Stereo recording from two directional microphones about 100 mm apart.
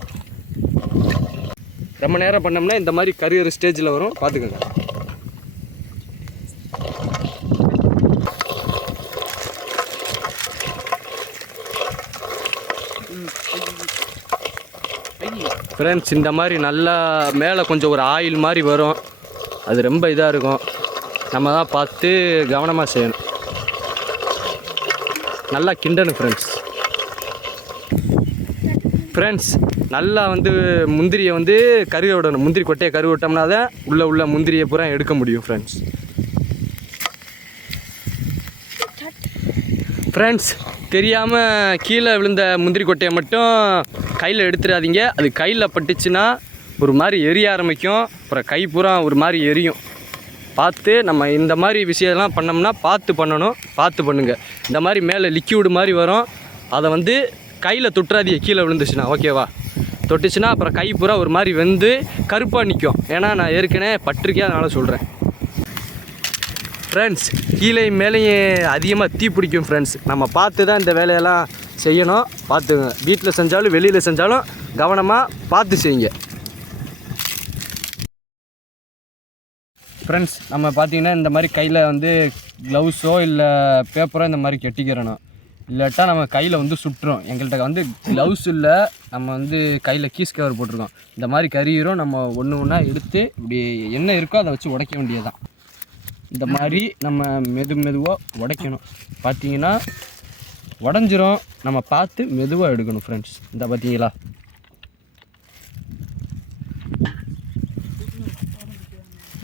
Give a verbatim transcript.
ரொம்ப நேரம் பண்ணோம்னா இந்த மாதிரி கரியர் ஸ்டேஜில் வரும், பார்த்துக்கோங்க. ஃப்ரெண்ட்ஸ், இந்த மாதிரி நல்லா மேலே கொஞ்சம் ஒரு ஆயில் மாதிரி வரும், அது ரொம்ப இதாக இருக்கும். நம்ம தான் பார்த்து கவனமாக செய்யணும். நல்லா கிண்டணும் ஃப்ரெண்ட்ஸ். ஃப்ரெண்ட்ஸ், நல்லா வந்து முந்திரியை வந்து கருவை விடணும். முந்திரி கொட்டையை கருவி விட்டோம்னா தான் உள்ள உள்ள முந்திரியை பூரா எடுக்க முடியும் ஃப்ரெண்ட்ஸ். ஃப்ரெண்ட்ஸ், தெரியாமல் கீழே விழுந்த முந்திரி கொட்டையை மட்டும் கையில் எடுத்துடாதீங்க. அது கையில் பட்டுச்சுன்னா ஒரு மாதிரி எரிய ஆரம்பிக்கும், அப்புறம் கை பூரா ஒரு மாதிரி எரியும். பார்த்து நம்ம இந்த மாதிரி விஷயம்லாம் பண்ணோம்னா பார்த்து பண்ணணும், பார்த்து பண்ணுங்கள். இந்த மாதிரி மேலே லிக்யூடு மாதிரி வரும், அதை வந்து கையில் தொட்டுறாதீங்க கீழே விழுந்துச்சுன்னா, ஓகேவா? தொட்டுச்சுன்னா அப்புறம் கை பூரா ஒரு மாதிரி வெந்து கருப்பாக நிற்கும். ஏன்னா நான் ஏற்கனவே பட்டிருக்கேன், அதனால் சொல்கிறேன். ஃப்ரெண்ட்ஸ், கீழே மேலேயும் அதிகமாக தீ பிடிக்கும் ஃப்ரெண்ட்ஸ். நம்ம பார்த்து தான் இந்த வேலையெல்லாம் செய்யணும், பார்த்துங்க. வீட்டில் செஞ்சாலும் வெளியில் செஞ்சாலும் கவனமாக பார்த்து செய்யுங்க. ஃப்ரெண்ட்ஸ், நம்ம பார்த்திங்கன்னா இந்த மாதிரி கையில் வந்து க்ளவுஸோ இல்லை பேப்பரோ இந்த மாதிரி கெட்டிக்கிறணும். இல்லாட்டா நம்ம கையில் வந்து சுட்டுரும். எங்கள்கிட்ட வந்து க்ளவுஸ் இல்லை, நம்ம வந்து கையில் கீஸ் கவர் போட்டிருக்கோம். இந்த மாதிரி கரியிரும். நம்ம ஒன்று ஒன்றா எடுத்து இப்படி என்ன இருக்கோ அதை வச்சு உடைக்க வேண்டியதுதான். இந்த மாதிரி நம்ம மெது மெதுவாக உடைக்கணும். பார்த்திங்கன்னா உடஞ்சிரும், நம்ம பார்த்து மெதுவாக எடுக்கணும் ஃப்ரெண்ட்ஸ். இந்த பார்த்தீங்களா,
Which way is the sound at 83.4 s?
90° left.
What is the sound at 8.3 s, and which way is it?
Sewing machine, 50° left (ahead or behind).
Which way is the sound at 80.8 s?
90° left.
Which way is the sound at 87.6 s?
85° left.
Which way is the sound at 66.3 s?
5° left (ahead or behind).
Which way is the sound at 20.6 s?
40° left (ahead or behind).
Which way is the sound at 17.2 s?
10° right (ahead or behind).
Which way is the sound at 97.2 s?
85° left.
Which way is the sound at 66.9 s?
10° right (ahead or behind).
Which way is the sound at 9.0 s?
30° left (ahead or behind).